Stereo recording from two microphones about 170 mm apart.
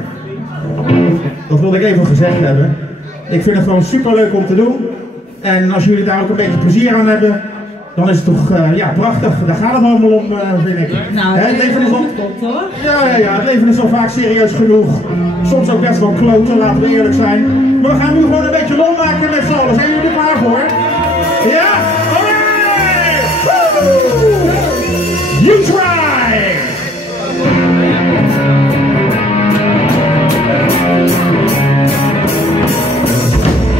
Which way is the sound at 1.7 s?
40° left (ahead or behind).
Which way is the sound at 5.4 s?
35° left (ahead or behind).